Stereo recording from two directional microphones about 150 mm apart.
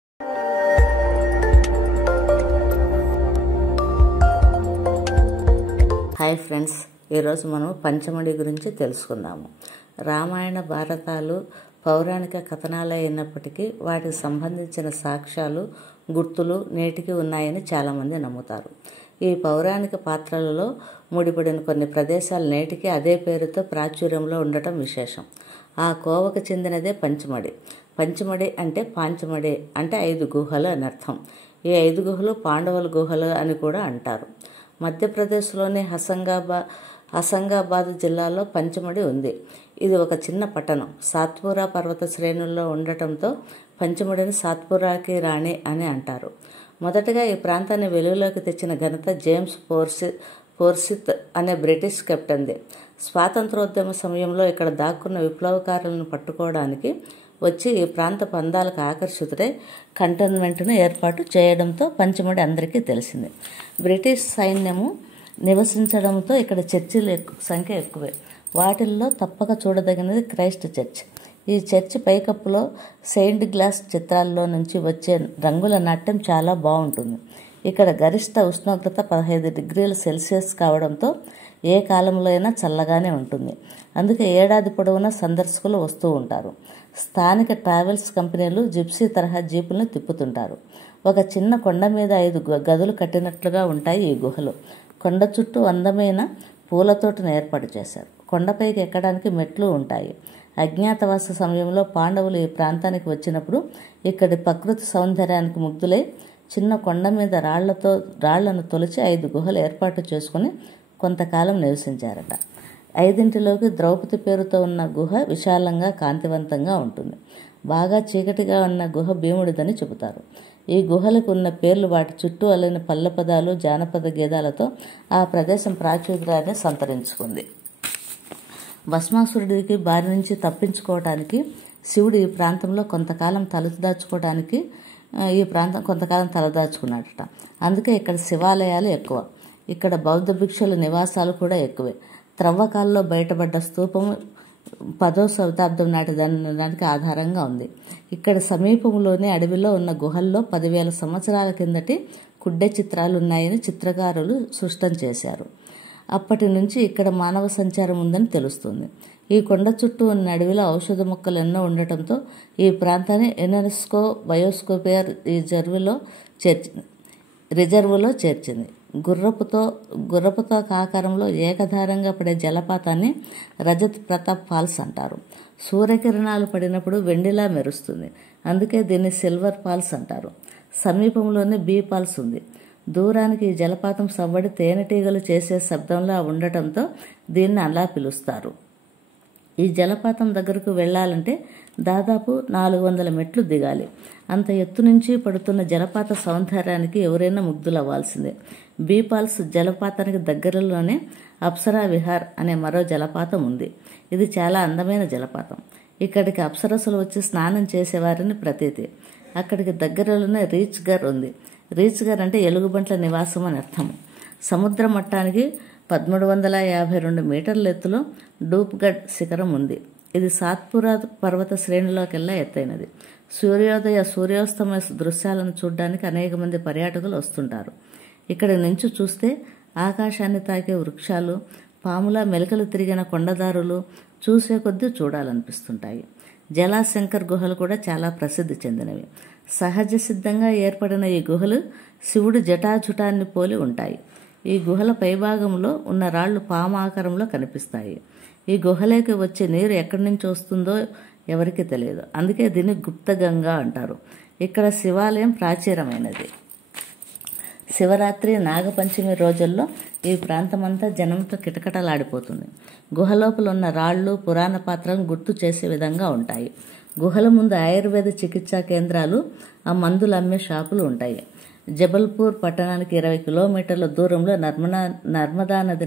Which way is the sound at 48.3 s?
50° left (ahead or behind).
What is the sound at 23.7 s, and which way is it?
A woman's voice, 30° left (ahead or behind).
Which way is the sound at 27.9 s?
25° left (ahead or behind).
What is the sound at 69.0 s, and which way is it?
A woman's voice, 30° left (ahead or behind).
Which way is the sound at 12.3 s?
20° left (ahead or behind).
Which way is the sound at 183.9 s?
10° right (ahead or behind).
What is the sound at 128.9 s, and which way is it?
A woman's voice, 5° left (ahead or behind).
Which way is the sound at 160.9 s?
30° left (ahead or behind).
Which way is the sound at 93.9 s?
20° left (ahead or behind).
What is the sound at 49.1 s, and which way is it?
Speech, 25° left (ahead or behind).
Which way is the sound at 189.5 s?
10° right (ahead or behind).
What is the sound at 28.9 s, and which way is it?
A woman's voice, 25° left (ahead or behind).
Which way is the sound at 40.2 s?
40° left (ahead or behind).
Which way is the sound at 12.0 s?
40° left (ahead or behind).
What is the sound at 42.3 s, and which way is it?
A woman's voice, 40° left (ahead or behind).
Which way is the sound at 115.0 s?
30° left (ahead or behind).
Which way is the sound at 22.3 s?
25° left (ahead or behind).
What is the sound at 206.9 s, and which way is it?
Speech, 10° right (ahead or behind).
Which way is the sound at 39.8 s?
25° left (ahead or behind).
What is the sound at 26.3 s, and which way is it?
A woman's voice, 50° left (ahead or behind).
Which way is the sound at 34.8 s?
45° left (ahead or behind).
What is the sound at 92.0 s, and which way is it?
Speech, 20° left (ahead or behind).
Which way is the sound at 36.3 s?
25° left (ahead or behind).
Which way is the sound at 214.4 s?
Centre (ahead or behind).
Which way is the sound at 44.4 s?
25° left (ahead or behind).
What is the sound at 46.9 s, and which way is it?
Speech, 25° left (ahead or behind).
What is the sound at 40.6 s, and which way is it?
A woman's voice, 25° left (ahead or behind).